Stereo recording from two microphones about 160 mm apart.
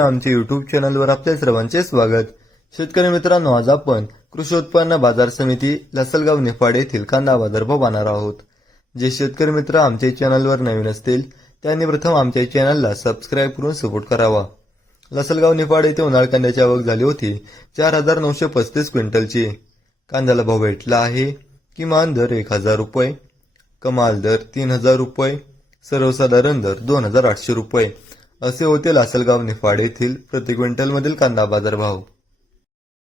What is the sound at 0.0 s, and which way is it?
Speech, 20° left (ahead or behind).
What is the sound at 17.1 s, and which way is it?
Speech, 20° left (ahead or behind).